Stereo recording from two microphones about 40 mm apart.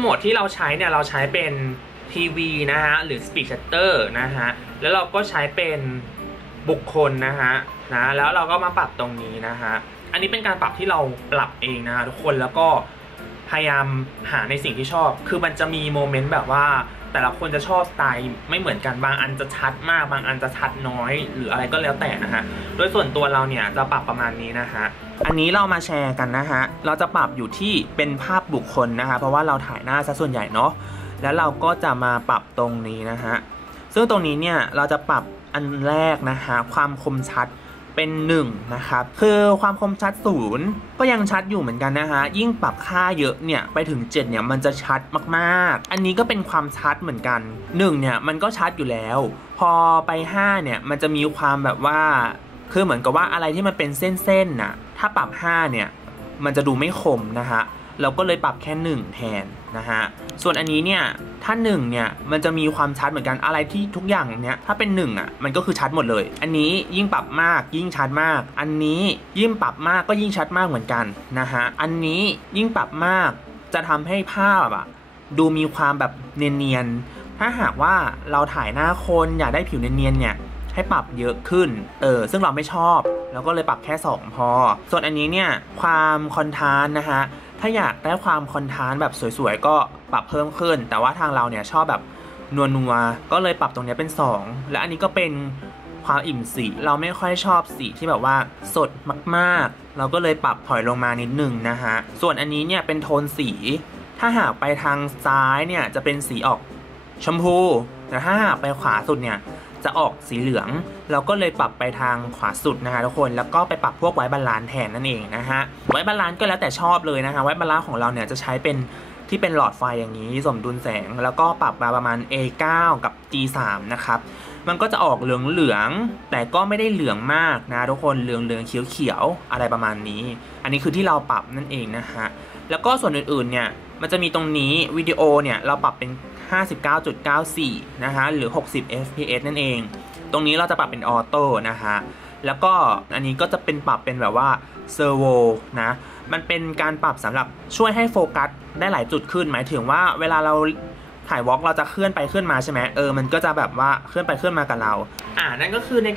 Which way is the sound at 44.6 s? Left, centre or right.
Centre.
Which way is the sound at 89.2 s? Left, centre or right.
Centre.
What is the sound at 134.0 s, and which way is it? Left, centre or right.
Speech, centre.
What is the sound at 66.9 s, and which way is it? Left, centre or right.
Speech, centre.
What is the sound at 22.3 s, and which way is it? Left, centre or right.
Speech, centre.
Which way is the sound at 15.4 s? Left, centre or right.
Centre.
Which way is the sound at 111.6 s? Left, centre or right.
Centre.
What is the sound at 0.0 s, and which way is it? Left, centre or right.
Speech, centre.